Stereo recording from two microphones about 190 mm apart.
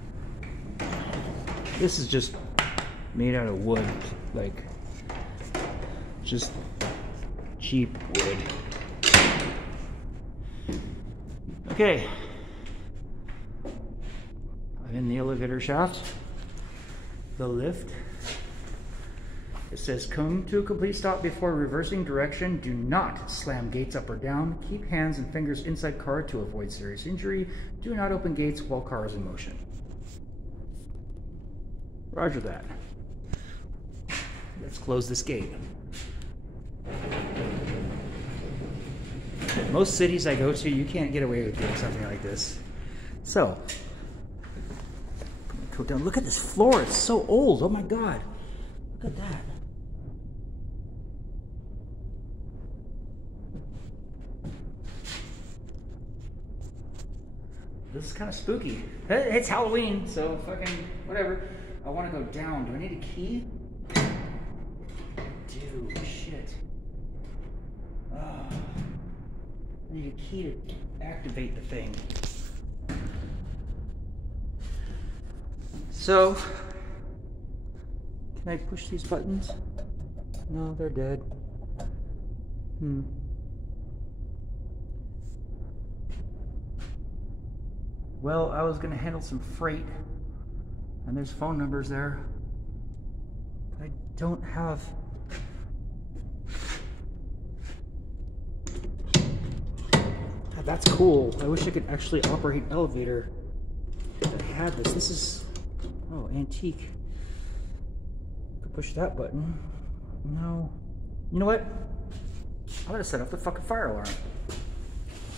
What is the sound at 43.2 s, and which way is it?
Speech, 10° left (ahead or behind).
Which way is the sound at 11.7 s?
5° left (ahead or behind).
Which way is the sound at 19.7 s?
5° left (ahead or behind).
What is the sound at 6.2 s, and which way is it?
Speech, 65° left (ahead or behind).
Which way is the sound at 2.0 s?
15° left (ahead or behind).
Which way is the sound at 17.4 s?
10° left (ahead or behind).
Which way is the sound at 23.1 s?
15° left (ahead or behind).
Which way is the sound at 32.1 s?
10° left (ahead or behind).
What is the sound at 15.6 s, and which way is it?
Speech, 15° left (ahead or behind).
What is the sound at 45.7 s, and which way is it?
Speech, 15° left (ahead or behind).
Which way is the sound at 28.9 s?
5° left (ahead or behind).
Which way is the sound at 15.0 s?
Centre (ahead or behind).